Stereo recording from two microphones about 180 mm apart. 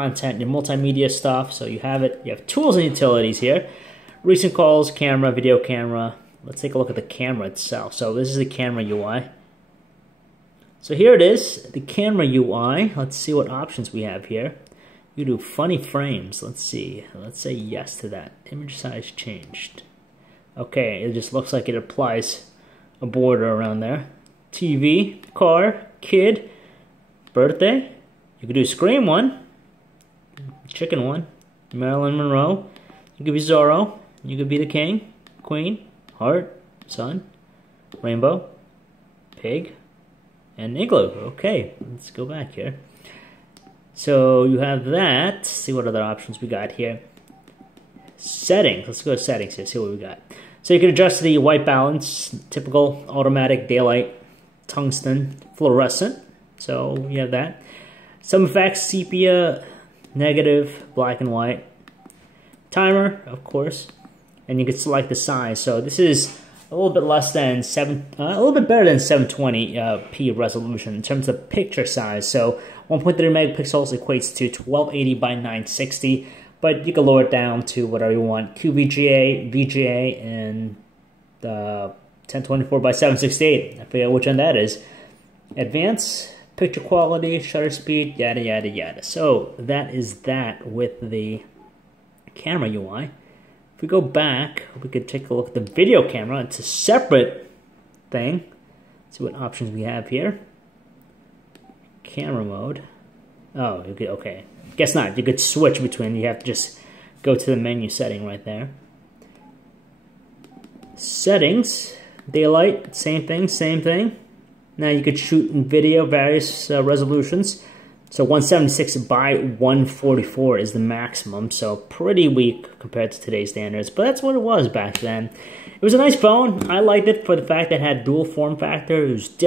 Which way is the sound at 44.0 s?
10° right (ahead or behind).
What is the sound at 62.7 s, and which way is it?
Speech, 10° right (ahead or behind).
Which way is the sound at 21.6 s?
5° right (ahead or behind).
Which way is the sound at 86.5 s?
20° right (ahead or behind).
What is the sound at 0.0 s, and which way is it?
Speech, 10° right (ahead or behind).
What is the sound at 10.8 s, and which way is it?
Speech, 5° right (ahead or behind).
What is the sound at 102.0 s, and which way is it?
Speech, 10° right (ahead or behind).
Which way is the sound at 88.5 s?
5° right (ahead or behind).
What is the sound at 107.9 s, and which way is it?
Speech, 10° right (ahead or behind).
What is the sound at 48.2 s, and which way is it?
Speech, 10° right (ahead or behind).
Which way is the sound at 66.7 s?
10° left (ahead or behind).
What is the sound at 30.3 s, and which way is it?
Speech, 10° right (ahead or behind).